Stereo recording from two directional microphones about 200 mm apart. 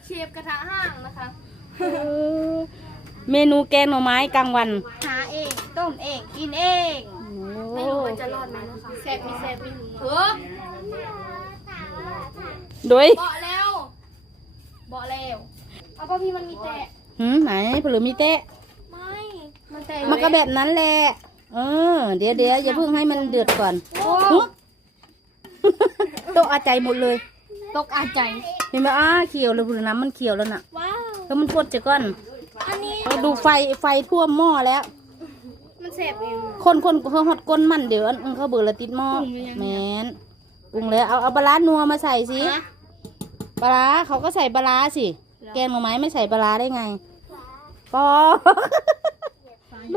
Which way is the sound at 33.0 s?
5° right (ahead or behind).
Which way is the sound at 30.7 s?
35° right (ahead or behind).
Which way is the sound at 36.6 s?
20° right (ahead or behind).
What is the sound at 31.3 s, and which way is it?
Speech, 10° right (ahead or behind).